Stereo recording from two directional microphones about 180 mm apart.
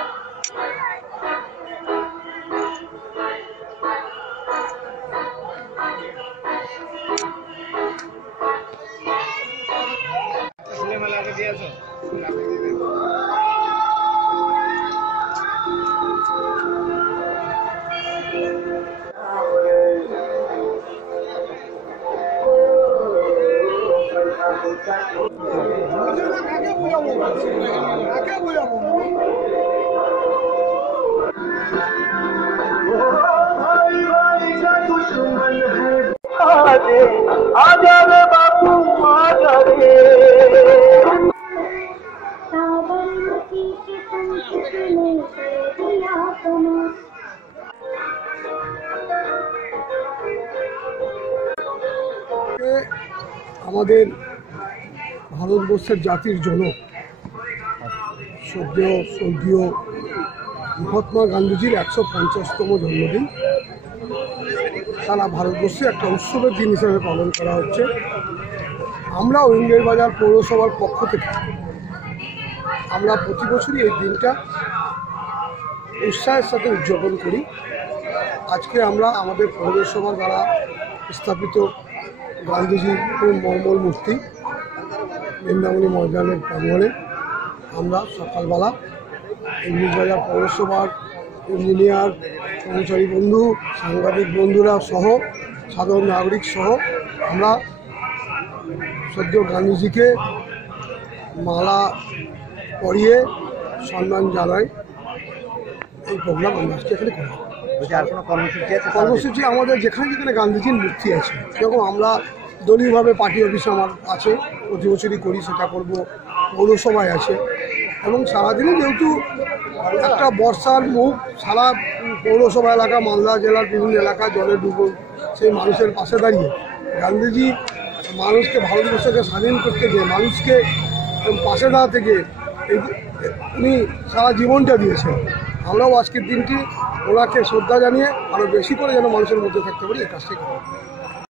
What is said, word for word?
आजा रे बापू आजा रे साबरमती के संकट में दिया तुम আমাদের ভারতবর্ষের জাতির জনক শ্রদ্ধেয় স্বর্গীয় মহাত্মা গান্ধীজির একশো পঞ্চাশতম জন্মদিন সারা ভারতবর্ষে একটা উৎসবের দিন হিসেবে পালন করা হচ্ছে। আমরা ইংরেজ বাজার পৌরসভার পক্ষ থেকে আমরা প্রতি বছরই এই দিনটা উৎসাহের সাথে উদযাপন করি। আজকে আমরা আমাদের পৌরসভার দ্বারা স্থাপিত গান্ধীজির মর্মল মূর্তি বৃন্দাবনী ময়দানের প্রাঙ্গণে আমরা সকালবেলা ইংরেজ বাজার পৌরসভার ইঞ্জিনিয়ার কর্মচারী বন্ধু সাংবাদিক বন্ধুরা সহ সাধারণ নাগরিক সহ আমরা শ্রদ্ধেয় গান্ধীজিকে মালা পরিয়ে সম্মান জানাই। এই প্রোগ্রাম আমরা আজকে এখানে করি। কর্মসূচি আমাদের যেখানে যেখানে গান্ধীজির মূর্তি আছে, যেরকম আমরা দলীয়ভাবে পার্টি অফিস আমার আছে, প্রতি বছরই করি, সেটা করবো। পৌরসভায় আছে এবং সারাদিনে যেহেতু একটা বর্ষার মুখ, সারা পৌরসভা এলাকা মালদা জেলার বিভিন্ন এলাকা জলে ডুবো, সেই মানুষের পাশে দাঁড়িয়ে গান্ধীজি মানুষকে ভারতবর্ষকে স্বাধীন করতে গিয়ে মানুষকে পাশে দাঁড়াতে গিয়ে উনি সারা জীবনটা দিয়েছেন। আমরাও আজকের দিনটি ওনাকে শ্রদ্ধা জানিয়ে আরও বেশি করে যেন মানুষের মধ্যে থাকতে পারি এই কাজটি করি।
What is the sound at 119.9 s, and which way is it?
A man's voice, 10° left (ahead or behind).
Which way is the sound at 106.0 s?
15° left (ahead or behind).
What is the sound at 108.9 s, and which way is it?
A man's voice, 10° left (ahead or behind).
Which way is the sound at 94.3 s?
15° left (ahead or behind).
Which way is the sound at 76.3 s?
10° left (ahead or behind).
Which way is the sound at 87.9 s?
10° left (ahead or behind).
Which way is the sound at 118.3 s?
10° left (ahead or behind).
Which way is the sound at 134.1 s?
10° left (ahead or behind).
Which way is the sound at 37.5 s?
15° left (ahead or behind).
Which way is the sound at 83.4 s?
15° left (ahead or behind).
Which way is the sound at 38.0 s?
10° left (ahead or behind).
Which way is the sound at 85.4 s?
10° left (ahead or behind).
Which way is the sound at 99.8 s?
15° left (ahead or behind).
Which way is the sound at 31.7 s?
20° left (ahead or behind).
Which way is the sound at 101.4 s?
15° left (ahead or behind).